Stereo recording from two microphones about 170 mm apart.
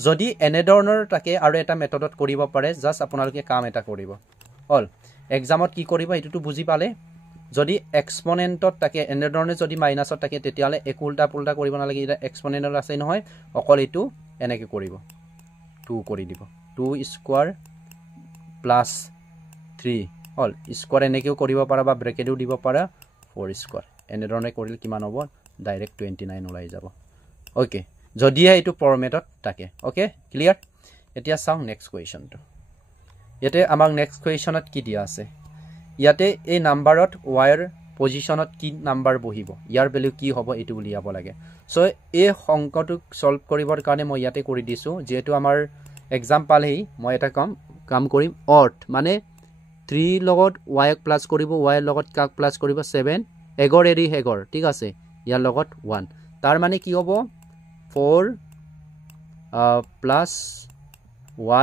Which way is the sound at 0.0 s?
15° left (ahead or behind).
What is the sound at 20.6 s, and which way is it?
Speech, 15° left (ahead or behind).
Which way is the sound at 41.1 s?
15° left (ahead or behind).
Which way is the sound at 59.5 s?
15° left (ahead or behind).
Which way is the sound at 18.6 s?
10° left (ahead or behind).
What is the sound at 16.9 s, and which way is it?
Speech, 10° left (ahead or behind).